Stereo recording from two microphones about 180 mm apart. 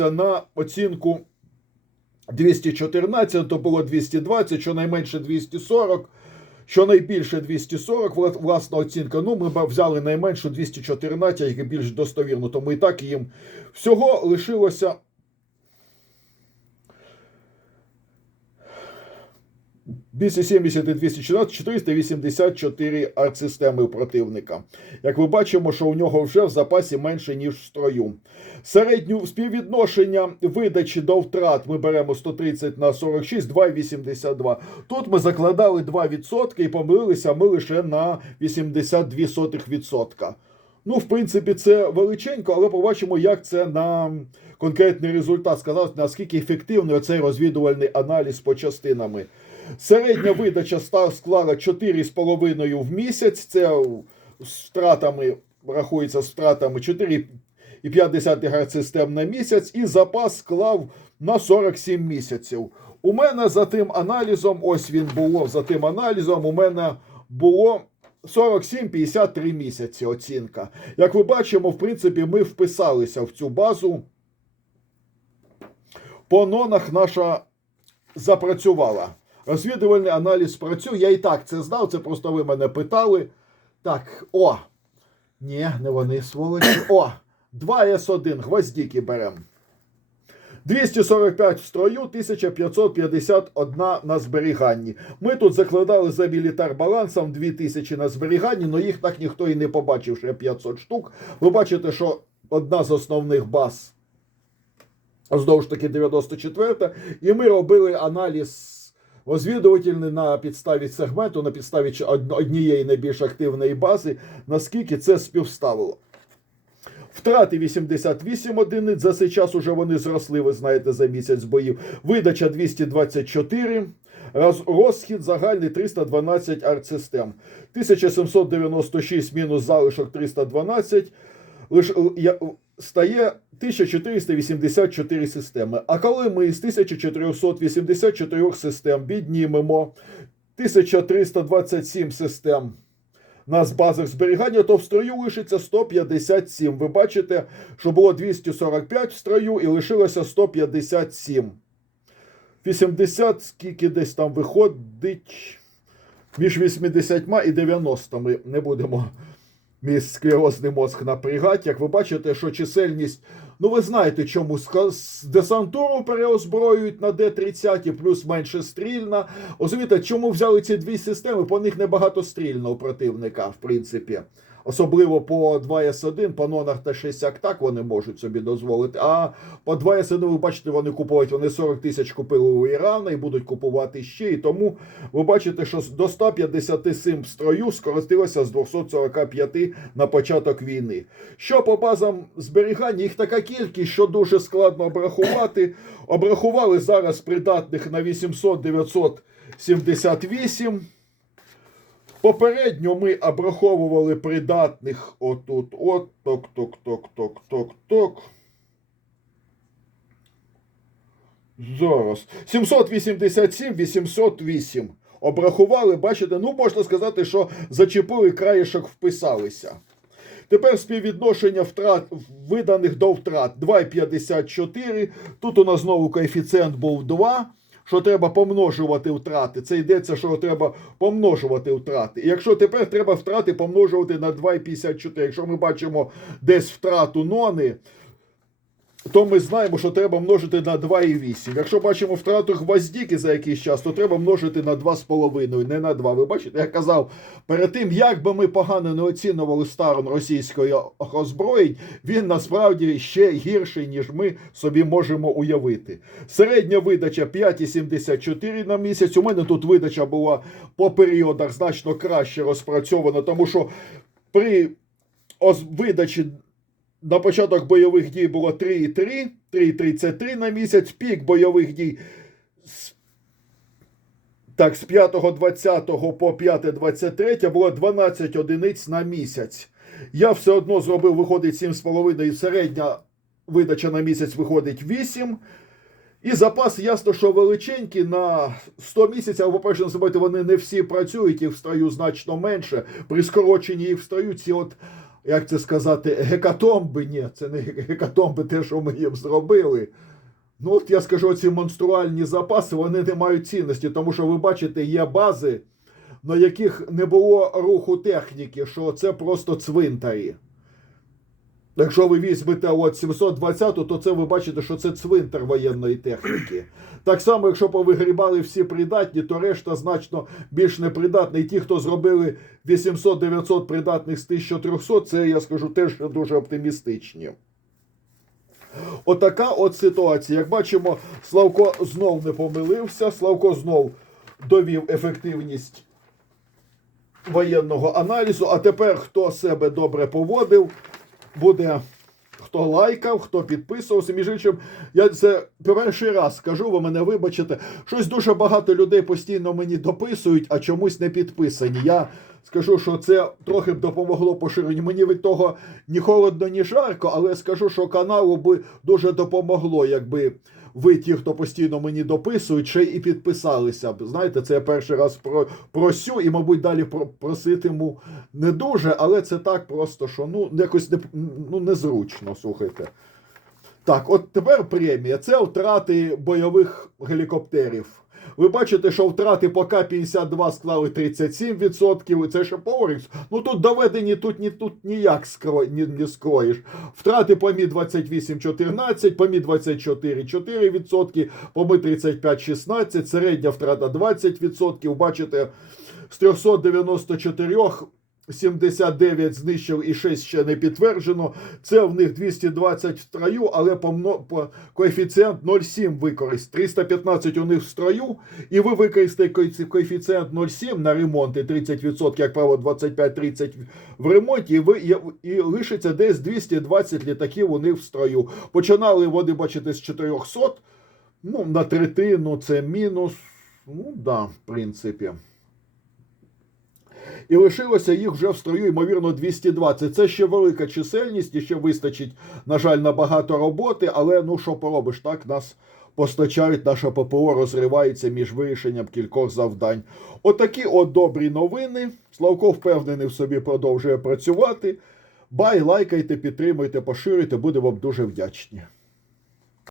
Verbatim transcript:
на оцінку двісті чотирнадцять, то було двісті двадцять, щонайменше двісті сорок, щонайбільше двісті сорок, власна оцінка. Ну, ми взяли найменшу двісті чотирнадцять, яка більш достовірно, тому і так їм всього лишилося двісті сімдесят і двісті чотирнадцять, чотириста вісімдесят чотири артсистеми у противника. Як ви бачимо, що у нього вже в запасі менше, ніж в строю. Середню співвідношення видачі до втрат ми беремо сто тридцять на сорок шість, два цілих вісімдесят два. Тут ми закладали два відсотки і помилилися ми лише на вісімдесят дві сотих відсотка. Ну, в принципі, це величенько, але побачимо, як це на конкретний результат сказати, наскільки ефективний оцей розвідувальний аналіз по частинами. Середня видача склала чотири з половиною в місяць, це з втратами, рахується з втратами чотири цілих п'ять десятих артсистем на місяць, і запас склав на сорок сім місяців. У мене за тим аналізом, ось він було за тим аналізом, у мене було сорок сім цілих п'ятдесят три місяці оцінка. Як ви бачимо, в принципі, ми вписалися в цю базу. По нонах наша запрацювала. Розвідувальний аналіз працює. Я і так це знав, це просто ви мене питали. Так, о, ні, не вони, сволочі. О, два ес один, гвоздики беремо. двісті сорок п'ять в строю, тисяча п'ятсот п'ятдесят один на зберіганні. Ми тут закладали за мілітар балансом дві тисячі на зберіганні, але їх так ніхто і не побачив, що п'ятсот штук. Ви бачите, що одна з основних баз, знову ж таки дев'яносто четверта, і ми робили аналіз розвідувальний на підставі сегменту, на підставі однієї найбільш активної бази, наскільки це співставило. Втрати вісімдесят вісім одиниць, за цей час уже вони зросли, ви знаєте, за місяць боїв. Видача двісті двадцять чотири, розхід загальний триста дванадцять артсистем. тисяча сімсот дев'яносто шість мінус залишок триста дванадцять, лише стає тисяча чотириста вісімдесят чотири системи. А коли ми з тисяча чотириста вісімдесят чотири систем віднімемо тисяча триста двадцять сім систем на базах зберігання, то в строю лишиться сто п'ятдесят сім. Ви бачите, що було двісті сорок п'ять в строю і лишилося сто п'ятдесят сім. вісімдесят, скільки десь там виходить, між вісімдесятьма і дев'яностами. Не будемо мій склерозний мозк напрягати. Як ви бачите, що чисельність, ну ви знаєте чому, десантуру переозброюють на Д тридцять, плюс менше стрільна. Розумієте, чому взяли ці дві системи? По них небагато стрільного противника, в принципі. Особливо по два ес один, по нонах Т шістдесят так вони можуть собі дозволити. А по два ес один, ви бачите, вони купують, вони сорок тисяч купили у Ірана і будуть купувати ще. І тому ви бачите, що до ста п'ятдесяти сім в строю скоротилося з двохсот сорока п'яти на початок війни. Що по базам зберігання, їх така кількість, що дуже складно обрахувати. Обрахували зараз придатних на вісімсот дев'ятсот сімдесят вісім. Попередньо ми обраховували придатних отут, от, ток-ток-ток-ток-ток-ток. Зараз. сімсот вісімдесят сім, вісімсот вісім. Обрахували, бачите, ну можна сказати, що зачепили краєшок, вписалися. Тепер співвідношення втрат, виданих до втрат два цілих п'ятдесят чотири. Тут у нас знову коефіцієнт був два. Що треба помножувати втрати. Це йдеться, що треба помножувати втрати. І якщо тепер треба втрати помножувати на два цілих п'ятдесят чотири. Якщо ми бачимо десь втрату нони, то ми знаємо, що треба множити на два і вісім. Якщо бачимо втрату гвоздики за якийсь час, то треба множити на два з половиною, не на два. Ви бачите, я казав, перед тим, як би ми погано не оцінювали сторону російської озброєнь, він насправді ще гірший, ніж ми собі можемо уявити. Середня видача п'ять цілих сімдесят чотири на місяць. У мене тут видача була по періодах значно краще розпрацьована, тому що при видачі на початок бойових дій було три цілих три, три цілих тридцять три на місяць, пік бойових дій з, так, з п'ятого двадцятого по п'яте двадцять третє було дванадцять одиниць на місяць. Я все одно зробив, виходить сім з половиною, середня видача на місяць виходить вісім. І запас, ясно, що величенький, на сто місяців, або, по-перше, не забудьте, вони не всі працюють, їх в строю значно менше. При скороченні їх в строю ці от, як це сказати, гекатомби, ні, це не гекатомби, те, що ми їм зробили. Ну от я скажу, ці монструальні запаси, вони не мають цінності, тому що ви бачите, є бази, на яких не було руху техніки, що це просто цвинтарі. Якщо ви візьмете от сімсот двадцяту, то це ви бачите, що це цвинтар воєнної техніки. Так само, якщо повигрібали всі придатні, то решта значно більш непридатні. І ті, хто зробили вісімсот-дев'ятсот придатних з тисяча триста, це, я скажу, теж дуже оптимістичні. Отака от ситуація. Як бачимо, Славко знов не помилився, Славко знов довів ефективність воєнного аналізу. А тепер, хто себе добре поводив, буде, хто лайкав, хто підписувався. Між іншим, я це перший раз скажу, ви мене вибачите, щось дуже багато людей постійно мені дописують, а чомусь не підписані. Я скажу, що це трохи б допомогло поширенню. Мені від того ні холодно, ні жарко, але скажу, що каналу би дуже допомогло, якби ви, ті, хто постійно мені дописують, ще і підписалися б. Знаєте, це я перший раз про, просю і, мабуть, далі проситиму не дуже, але це так просто, що ну, якось не, ну, незручно, слухайте. Так, от тепер премія. Це втрати бойових гелікоптерів. Ви бачите, що втрати по Ка п'ятдесят два склали тридцять сім відсотків, і це ще по Оріксу. Ну тут доведені, тут, ні, тут ніяк скро, ні, не скроїш. Втрати по Мі двадцять вісім чотирнадцять, по Мі двадцять чотири чотири відсотки, по Мі тридцять п'ять шістнадцять, середня втрата двадцять відсотків. Бачите, з трьохсот дев'яноста чотирьох сімдесят дев'ять знищив і шість ще не підтверджено. Це в них двісті двадцять в строю, але по, по коефіцієнт нуль цілих сім використати. триста п'ятнадцять у них в строю, і ви використаєте коефіцієнт нуль цілих сім на ремонт і тридцять відсотків, як правило, двадцять п'ять тридцять в ремонті, і, ви, і, і лишиться десь двісті двадцять літаків у них в строю. Починали вони, бачите, з чотирьохсот, ну, на третину це мінус, ну, да, в принципі. І лишилося їх вже в строю, ймовірно, двісті двадцять. Це ще велика чисельність, і ще вистачить, на жаль, на багато роботи, але, ну, що поробиш, так, нас постачають, наше ППО розривається між вирішенням кількох завдань. Отакі от добрі новини. Славко впевнений в собі, продовжує працювати. Бай, лайкайте, підтримуйте, поширюйте, будемо вам дуже вдячні.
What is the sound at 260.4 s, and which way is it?
Speech, 45° right (ahead or behind).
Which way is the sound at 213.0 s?
45° right (ahead or behind).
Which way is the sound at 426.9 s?
50° right (ahead or behind).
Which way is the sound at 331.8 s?
40° right (ahead or behind).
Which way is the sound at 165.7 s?
40° right (ahead or behind).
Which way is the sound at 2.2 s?
40° right (ahead or behind).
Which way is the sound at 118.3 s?
40° right (ahead or behind).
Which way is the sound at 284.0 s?
50° right (ahead or behind).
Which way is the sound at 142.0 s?
40° right (ahead or behind).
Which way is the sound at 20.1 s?
40° right (ahead or behind).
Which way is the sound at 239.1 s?
45° right (ahead or behind).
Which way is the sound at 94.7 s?
40° right (ahead or behind).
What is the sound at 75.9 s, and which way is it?
A man's voice, 40° right (ahead or behind).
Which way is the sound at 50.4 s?
45° right (ahead or behind).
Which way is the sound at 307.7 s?
45° right (ahead or behind).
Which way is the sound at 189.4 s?
45° right (ahead or behind).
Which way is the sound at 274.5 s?
45° right (ahead or behind).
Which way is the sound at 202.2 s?
45° right (ahead or behind).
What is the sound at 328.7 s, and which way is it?
Speech, 40° right (ahead or behind).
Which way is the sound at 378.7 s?
45° right (ahead or behind).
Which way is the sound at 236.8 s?
50° right (ahead or behind).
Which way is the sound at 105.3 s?
35° right (ahead or behind).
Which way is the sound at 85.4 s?
35° right (ahead or behind).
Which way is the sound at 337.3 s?
40° right (ahead or behind).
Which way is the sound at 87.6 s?
35° right (ahead or behind).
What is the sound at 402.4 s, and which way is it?
Speech, 45° right (ahead or behind).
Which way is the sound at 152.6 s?
40° right (ahead or behind).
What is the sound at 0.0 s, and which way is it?
Speech, 40° right (ahead or behind).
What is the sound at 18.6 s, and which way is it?
Gasp, 40° right (ahead or behind).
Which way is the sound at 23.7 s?
40° right (ahead or behind).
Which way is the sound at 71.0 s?
40° right (ahead or behind).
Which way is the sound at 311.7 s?
45° right (ahead or behind).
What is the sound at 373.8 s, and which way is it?
Speech, 45° right (ahead or behind).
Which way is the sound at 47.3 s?
40° right (ahead or behind).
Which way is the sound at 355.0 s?
40° right (ahead or behind).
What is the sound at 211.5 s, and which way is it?
A man's voice, 45° right (ahead or behind).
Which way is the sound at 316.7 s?
40° right (ahead or behind).